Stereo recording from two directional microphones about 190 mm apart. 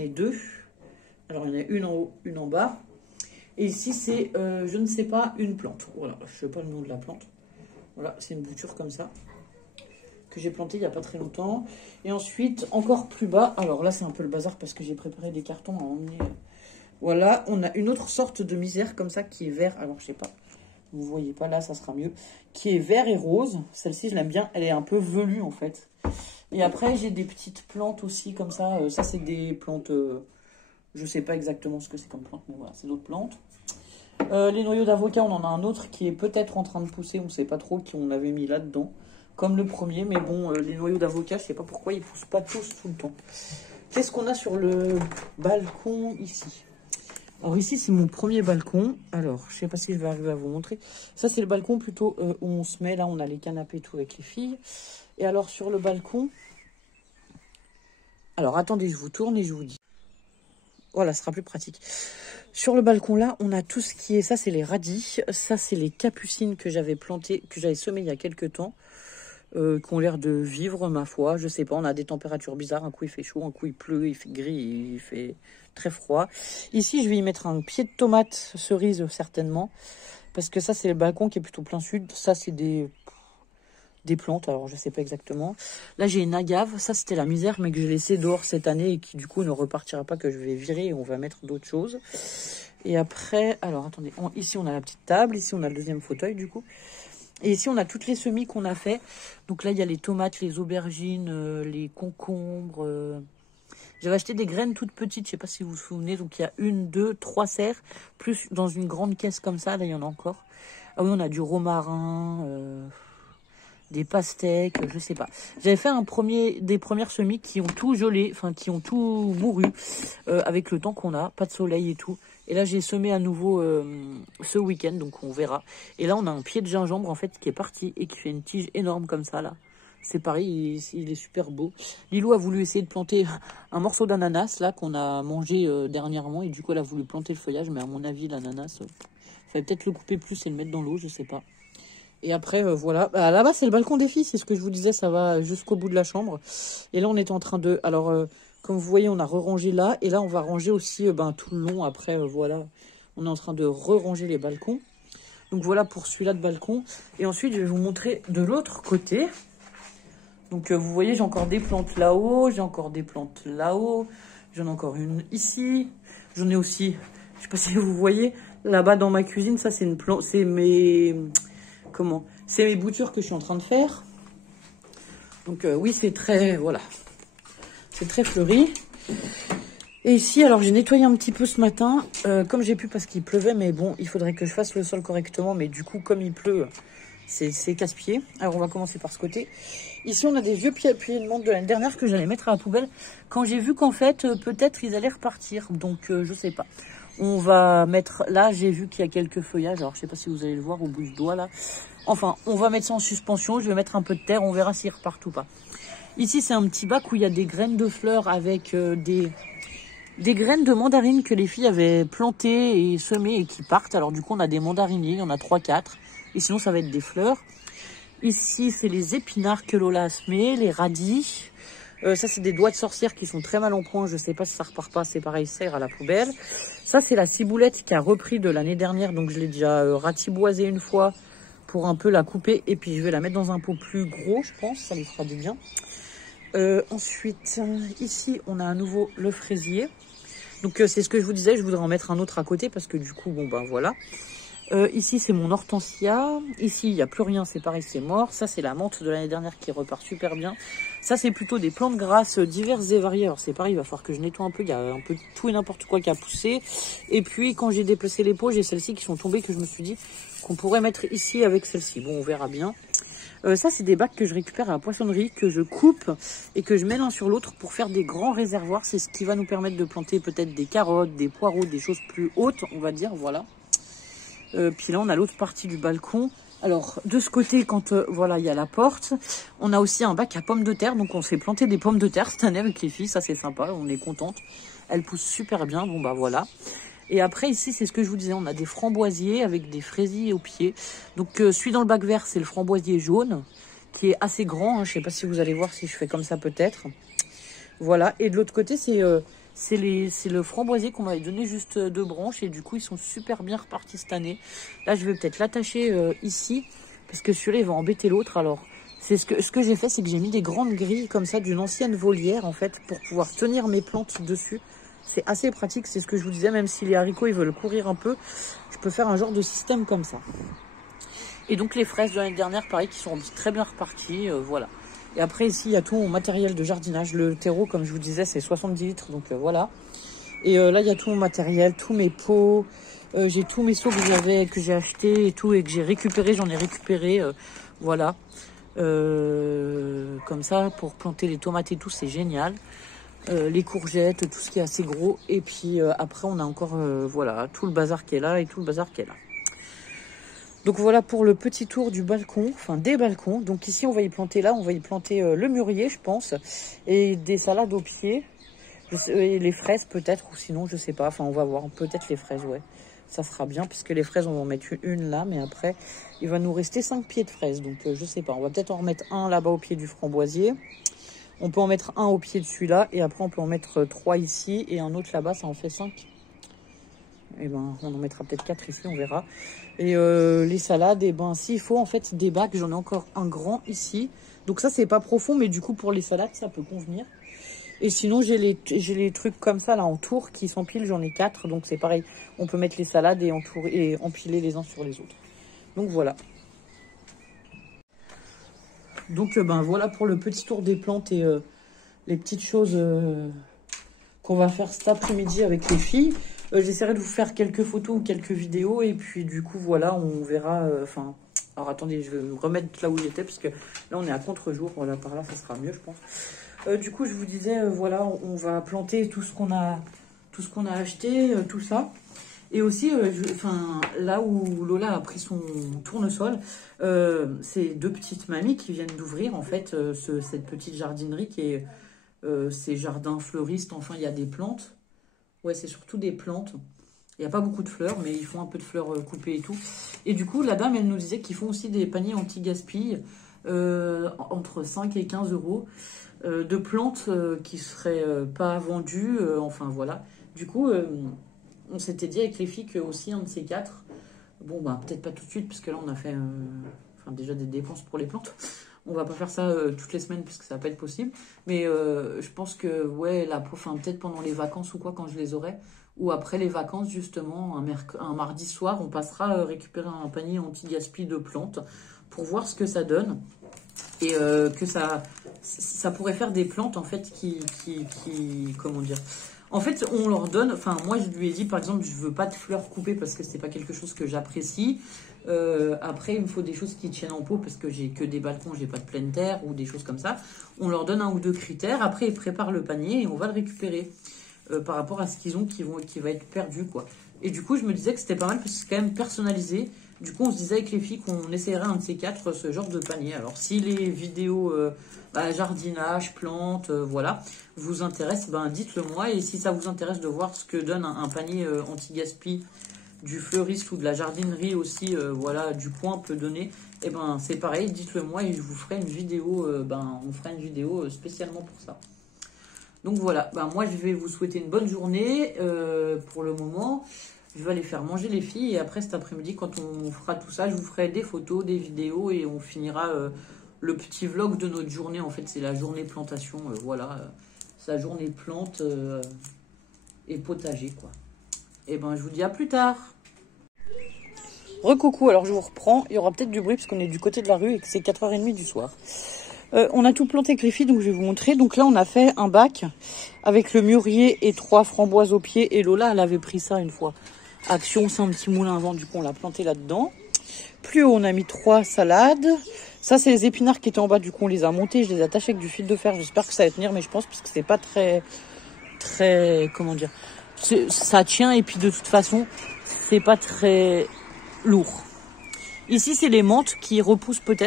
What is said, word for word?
deux. Alors il y en a une en haut, une en bas. Et ici c'est, euh, je ne sais pas, une plante. Voilà, je ne sais pas le nom de la plante. Voilà, c'est une bouture comme ça. Que j'ai plantée il n'y a pas très longtemps. Et ensuite, encore plus bas. Alors là c'est un peu le bazar parce que j'ai préparé des cartons à emmener. Voilà, on a une autre sorte de misère comme ça qui est vert. Alors je sais pas, vous voyez pas, là ça sera mieux. Qui est vert et rose. Celle-ci je l'aime bien, elle est un peu velue en fait. Et après j'ai des petites plantes aussi comme ça. Euh, ça c'est des plantes, euh, je sais pas exactement ce que c'est comme plante, mais voilà, c'est d'autres plantes. Euh, les noyaux d'avocat, on en a un autre qui est peut-être en train de pousser, on sait pas trop, qui on avait mis là-dedans. Comme le premier, mais bon, euh, les noyaux d'avocat, je sais pas pourquoi ils poussent pas tous tout le temps. Qu'est-ce qu'on a sur le balcon ici? Alors ici, c'est mon premier balcon. Alors, je sais pas si je vais arriver à vous montrer. Ça, c'est le balcon plutôt euh, où on se met. Là, on a les canapés et tout avec les filles. Et alors, sur le balcon... Alors, attendez, je vous tourne et je vous dis. Voilà, ce sera plus pratique. Sur le balcon, là, on a tout ce qui est... Ça, c'est les radis. Ça, c'est les capucines que j'avais plantées, que j'avais semées il y a quelques temps. Euh, qui ont l'air de vivre, ma foi. Je sais pas, on a des températures bizarres. Un coup, il fait chaud, un coup, il pleut, il fait gris, il fait... très froid. Ici, je vais y mettre un pied de tomate cerise, certainement. Parce que ça, c'est le balcon qui est plutôt plein sud. Ça, c'est des, des plantes. Alors, je sais pas exactement. Là, j'ai une agave. Ça, c'était la misère, mais que j'ai laissé dehors cette année et qui, du coup, ne repartira pas, que je vais virer et on va mettre d'autres choses. Et après, alors, attendez. On, ici, on a la petite table. Ici, on a le deuxième fauteuil, du coup. Et ici, on a toutes les semis qu'on a fait. Donc là, il y a les tomates, les aubergines, euh, les concombres... Euh... J'avais acheté des graines toutes petites, je ne sais pas si vous vous souvenez. Donc, il y a une, deux, trois serres, plus dans une grande caisse comme ça. Là, il y en a encore. Ah oui, on a du romarin, euh, des pastèques, je ne sais pas. J'avais fait un premier, des premières semis qui ont tout gelé, enfin, qui ont tout mouru euh, avec le temps qu'on a. Pas de soleil et tout. Et là, j'ai semé à nouveau euh, ce week-end, donc on verra. Et là, on a un pied de gingembre, en fait, qui est parti et qui fait une tige énorme comme ça, là. C'est pareil, il, il est super beau. Lilou a voulu essayer de planter un morceau d'ananas, là, qu'on a mangé euh, dernièrement. Et du coup, elle a voulu planter le feuillage. Mais à mon avis, l'ananas, il euh, fallait peut-être le couper plus et le mettre dans l'eau, je sais pas. Et après, euh, voilà. Bah, là-bas, c'est le balcon des filles. C'est ce que je vous disais, ça va jusqu'au bout de la chambre. Et là, on est en train de... Alors, euh, comme vous voyez, on a re-rangé là. Et là, on va ranger aussi euh, ben, tout le long. Après, euh, voilà. On est en train de re-ranger les balcons. Donc, voilà pour celui-là de balcon. Et ensuite, je vais vous montrer de l'autre côté. Donc, euh, vous voyez, j'ai encore des plantes là-haut. J'ai encore des plantes là-haut. J'en ai encore une ici. J'en ai aussi, je sais pas si vous voyez, là-bas dans ma cuisine. Ça, c'est une plante. C'est mes... Comment? C'est mes boutures que je suis en train de faire. Donc, euh, oui, c'est très... Voilà. C'est très fleuri. Et ici, alors, j'ai nettoyé un petit peu ce matin. Euh, comme j'ai pu parce qu'il pleuvait. Mais bon, il faudrait que je fasse le sol correctement. Mais du coup, comme il pleut... C'est casse-pied. Alors, on va commencer par ce côté. Ici, on a des vieux pieds, pieds de menthe de l'année dernière que j'allais mettre à la poubelle. Quand j'ai vu qu'en fait, euh, peut-être, ils allaient repartir. Donc, euh, je sais pas. On va mettre... Là, j'ai vu qu'il y a quelques feuillages. Alors, je sais pas si vous allez le voir au bout du doigt, là. Enfin, on va mettre ça en suspension. Je vais mettre un peu de terre. On verra s'ils repartent ou pas. Ici, c'est un petit bac où il y a des graines de fleurs avec euh, des... Des graines de mandarines que les filles avaient plantées et semées et qui partent. Alors, du coup, on a des mandariniers. Il y en a trois quatre. Et sinon, ça va être des fleurs. Ici, c'est les épinards que Lola a semés, les radis. Euh, ça, c'est des doigts de sorcière qui sont très mal en point. Je ne sais pas si ça repart pas. C'est pareil, serre à la poubelle. Ça, c'est la ciboulette qui a repris de l'année dernière. Donc, je l'ai déjà euh, ratiboisée une fois pour un peu la couper. Et puis, je vais la mettre dans un pot plus gros, je pense. Ça lui fera du bien. Euh, ensuite, ici, on a à nouveau le fraisier. Donc, euh, c'est ce que je vous disais. Je voudrais en mettre un autre à côté parce que du coup, bon, ben voilà. Euh, ici, c'est mon hortensia. Ici, il n'y a plus rien, c'est pareil, c'est mort. Ça, c'est la menthe de l'année dernière qui repart super bien. Ça, c'est plutôt des plantes grasses diverses et variées. Alors, c'est pareil, il va falloir que je nettoie un peu. Il y a un peu tout et n'importe quoi qui a poussé. Et puis, quand j'ai déplacé les pots, j'ai celles-ci qui sont tombées que je me suis dit qu'on pourrait mettre ici avec celles-ci. Bon, on verra bien. Euh, ça, c'est des bacs que je récupère à la poissonnerie, que je coupe et que je mets l'un sur l'autre pour faire des grands réservoirs. C'est ce qui va nous permettre de planter peut-être des carottes, des poireaux, des choses plus hautes, on va dire, voilà. Euh, puis là, on a l'autre partie du balcon. Alors, de ce côté, quand euh, voilà, il y a la porte, on a aussi un bac à pommes de terre. Donc, on s'est planté des pommes de terre cette année avec les filles. Ça, c'est sympa. On est contente. Elles poussent super bien. Bon, bah voilà. Et après, ici, c'est ce que je vous disais. On a des framboisiers avec des fraisiers au pied. Donc, euh, celui dans le bac vert, c'est le framboisier jaune qui est assez grand. Hein. Je ne sais pas si vous allez voir si je fais comme ça peut-être. Voilà, et de l'autre côté, c'est euh, le framboisier qu'on m'avait donné juste deux branches. Et du coup, ils sont super bien repartis cette année. Là, je vais peut-être l'attacher euh, ici, parce que celui-là, il va embêter l'autre. Alors, c'est ce que, ce que j'ai fait, c'est que j'ai mis des grandes grilles comme ça, d'une ancienne volière, en fait, pour pouvoir tenir mes plantes dessus. C'est assez pratique, c'est ce que je vous disais, même si les haricots, ils veulent courir un peu, je peux faire un genre de système comme ça. Et donc, les fraises de l'année dernière, pareil, qui sont très bien reparties, euh, voilà. Et après, ici, il y a tout mon matériel de jardinage. Le terreau, comme je vous disais, c'est soixante-dix litres, donc euh, voilà. Et euh, là, il y a tout mon matériel, tous mes pots. Euh, j'ai tous mes seaux que j'avais, que j'ai acheté et tout, et que j'ai récupéré. J'en ai récupéré, euh, voilà. Euh, comme ça, pour planter les tomates et tout, c'est génial. Euh, les courgettes, tout ce qui est assez gros. Et puis euh, après, on a encore, euh, voilà, tout le bazar qui est là et tout le bazar qui est là. Donc voilà pour le petit tour du balcon, enfin des balcons. Donc ici, on va y planter là, on va y planter euh, le mûrier, je pense, et des salades au pied, et les fraises peut-être, ou sinon, je sais pas. Enfin, on va voir, peut-être les fraises, ouais. Ça sera bien, puisque les fraises, on va en mettre une là, mais après, il va nous rester cinq pieds de fraises. Donc euh, je sais pas, on va peut-être en remettre un là-bas au pied du framboisier. On peut en mettre un au pied de celui-là, et après, on peut en mettre trois ici, et un autre là-bas, ça en fait cinq. Et ben, on en mettra peut-être quatre ici, on verra. Et euh, les salades, et ben, s'il faut en fait des bacs, j'en ai encore un grand ici. Donc ça, c'est pas profond, mais du coup, pour les salades, ça peut convenir. Et sinon, j'ai les, j'ai les trucs comme ça, là, en tour, qui s'empilent, j'en ai quatre. Donc c'est pareil, on peut mettre les salades et, entourer, et empiler les uns sur les autres. Donc voilà. Donc ben voilà pour le petit tour des plantes et euh, les petites choses euh, qu'on va faire cet après-midi avec les filles. Euh, J'essaierai de vous faire quelques photos ou quelques vidéos. Et puis du coup, voilà, on verra... Enfin, euh, alors attendez, je vais me remettre là où j'étais. Parce que là, on est à contre-jour. Voilà, par là, ça sera mieux, je pense. Euh, du coup, je vous disais, euh, voilà, on, on va planter tout ce qu'on a, tout ce qu'on a acheté, euh, tout ça. Et aussi, euh, je, enfin, là où Lola a pris son tournesol, euh, c'est deux petites mamies qui viennent d'ouvrir, en fait, euh, ce, cette petite jardinerie qui est... Euh, ces jardins fleuristes, enfin, il y a des plantes. Ouais, c'est surtout des plantes. Il n'y a pas beaucoup de fleurs, mais ils font un peu de fleurs euh, coupées et tout. Et du coup, la dame, elle nous disait qu'ils font aussi des paniers anti-gaspi, euh, entre cinq et quinze euros, euh, de plantes euh, qui ne seraient euh, pas vendues. Euh, enfin, voilà. Du coup... Euh, on s'était dit avec les filles que aussi un de ces quatre, bon bah peut-être pas tout de suite parce que là on a fait euh, enfin, déjà des dépenses pour les plantes. On va pas faire ça euh, toutes les semaines parce que ça va pas être possible. Mais euh, je pense que ouais, là, enfin, peut-être pendant les vacances ou quoi quand je les aurai, ou après les vacances justement, un, un mardi soir, on passera euh, récupérer un panier anti-gaspi de plantes pour voir ce que ça donne. Et euh, que ça, ça pourrait faire des plantes en fait qui, qui, qui comment dire... En fait, on leur donne... Enfin, moi, je lui ai dit, par exemple, je veux pas de fleurs coupées parce que c'est pas quelque chose que j'apprécie. Euh, après, il me faut des choses qui tiennent en pot parce que j'ai que des balcons, j'ai pas de pleine terre ou des choses comme ça. On leur donne un ou deux critères. Après, ils préparent le panier et on va le récupérer euh, par rapport à ce qu'ils ont qui, vont, qui va être perdu, quoi. Et du coup, je me disais que c'était pas mal parce que c'est quand même personnalisé. Du coup, on se disait avec les filles qu'on essaierait un de ces quatre, ce genre de panier. Alors, si les vidéos euh, bah, jardinage, plantes, euh, voilà, vous intéressent, ben, dites-le moi. Et si ça vous intéresse de voir ce que donne un, un panier euh, anti-gaspi du fleuriste ou de la jardinerie aussi, euh, voilà, du coin peut donner, et eh ben, c'est pareil, dites-le moi et je vous ferai une vidéo, euh, ben, on fera une vidéo euh, spécialement pour ça. Donc voilà, ben, moi, je vais vous souhaiter une bonne journée euh, pour le moment. Je vais aller faire manger les filles et après cet après-midi, quand on fera tout ça, je vous ferai des photos, des vidéos et on finira euh, le petit vlog de notre journée. En fait, c'est la journée plantation, euh, voilà, euh, c'est la journée plante euh, et potager, quoi. Et ben, je vous dis à plus tard. Recoucou, alors je vous reprends. Il y aura peut-être du bruit parce qu'on est du côté de la rue et que c'est quatre heures trente du soir. Euh, on a tout planté avec les filles, donc je vais vous montrer. Donc là, on a fait un bac avec le mûrier et trois framboises au pied. Et Lola, elle avait pris ça une fois. Action, c'est un petit moulin à vent, du coup on l'a planté là-dedans. Plus haut, on a mis trois salades. Ça, c'est les épinards qui étaient en bas, du coup on les a montés, je les ai attachés avec du fil de fer. J'espère que ça va tenir, mais je pense parce que c'est pas très, très, comment dire, ça tient et puis de toute façon, c'est pas très lourd. Ici, c'est les menthes qui repoussent peut-être.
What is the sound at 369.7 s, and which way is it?
Speech, 15° right (ahead or behind).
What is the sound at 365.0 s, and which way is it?
Speech, 20° right (ahead or behind).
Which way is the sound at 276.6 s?
25° right (ahead or behind).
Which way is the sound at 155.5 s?
15° right (ahead or behind).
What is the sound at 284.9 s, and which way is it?
Speech, 10° right (ahead or behind).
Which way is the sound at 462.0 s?
Centre (ahead or behind).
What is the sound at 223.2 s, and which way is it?
Speech, 15° right (ahead or behind).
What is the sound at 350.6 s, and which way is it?
Speech, centre (ahead or behind).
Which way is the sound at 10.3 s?
35° right (ahead or behind).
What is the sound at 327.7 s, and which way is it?
Speech, 5° right (ahead or behind).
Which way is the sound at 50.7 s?
25° right (ahead or behind).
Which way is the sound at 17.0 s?
40° right (ahead or behind).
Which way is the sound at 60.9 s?
5° right (ahead or behind).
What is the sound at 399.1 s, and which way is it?
Speech, 15° right (ahead or behind).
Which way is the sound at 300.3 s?
Centre (ahead or behind).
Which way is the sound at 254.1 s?
20° left (ahead or behind).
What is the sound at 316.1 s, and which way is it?
Speech, centre (ahead or behind).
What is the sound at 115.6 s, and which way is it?
Speech, 15° right (ahead or behind).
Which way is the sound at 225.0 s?
5° left (ahead or behind).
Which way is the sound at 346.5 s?
15° right (ahead or behind).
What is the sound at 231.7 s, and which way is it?
Speech, 10° right (ahead or behind).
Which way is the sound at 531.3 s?
5° right (ahead or behind).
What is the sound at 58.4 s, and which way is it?
Speech, 20° right (ahead or behind).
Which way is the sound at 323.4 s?
10° right (ahead or behind).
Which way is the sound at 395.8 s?
10° right (ahead or behind).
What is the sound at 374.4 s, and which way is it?
Speech, centre (ahead or behind).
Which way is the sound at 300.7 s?
10° left (ahead or behind).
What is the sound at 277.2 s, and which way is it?
Speech, 10° right (ahead or behind).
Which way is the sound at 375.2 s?
20° right (ahead or behind).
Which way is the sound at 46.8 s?
35° right (ahead or behind).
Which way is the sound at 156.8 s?
15° right (ahead or behind).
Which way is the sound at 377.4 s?
15° right (ahead or behind).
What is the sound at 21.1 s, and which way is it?
Speech, 35° right (ahead or behind).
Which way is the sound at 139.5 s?
35° right (ahead or behind).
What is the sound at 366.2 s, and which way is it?
Speech, 10° right (ahead or behind).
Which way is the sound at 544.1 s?
5° right (ahead or behind).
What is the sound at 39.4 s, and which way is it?
Speech, 25° right (ahead or behind).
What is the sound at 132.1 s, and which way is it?
Speech, 10° right (ahead or behind).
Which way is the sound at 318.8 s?
20° right (ahead or behind).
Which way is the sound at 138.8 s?
25° right (ahead or behind).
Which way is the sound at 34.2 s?
30° right (ahead or behind).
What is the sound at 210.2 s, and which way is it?
Speech, 10° right (ahead or behind).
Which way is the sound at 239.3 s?
10° left (ahead or behind).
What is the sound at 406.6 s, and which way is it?
Speech, 15° right (ahead or behind).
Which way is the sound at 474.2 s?
10° right (ahead or behind).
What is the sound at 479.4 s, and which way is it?
Speech, 5° right (ahead or behind).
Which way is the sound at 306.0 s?
15° right (ahead or behind).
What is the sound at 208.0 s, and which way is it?
Speech, 25° right (ahead or behind).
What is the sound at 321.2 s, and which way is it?
Speech, 10° right (ahead or behind).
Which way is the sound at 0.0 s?
40° right (ahead or behind).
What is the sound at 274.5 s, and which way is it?
Speech, 15° right (ahead or behind).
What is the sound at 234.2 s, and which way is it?
Speech, 25° right (ahead or behind).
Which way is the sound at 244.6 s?
10° right (ahead or behind).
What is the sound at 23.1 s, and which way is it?
Speech, 30° right (ahead or behind).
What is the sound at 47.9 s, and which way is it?
Speech, 10° right (ahead or behind).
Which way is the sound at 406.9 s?
Centre (ahead or behind).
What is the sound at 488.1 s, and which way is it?
Speech, 5° right (ahead or behind).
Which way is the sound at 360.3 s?
10° left (ahead or behind).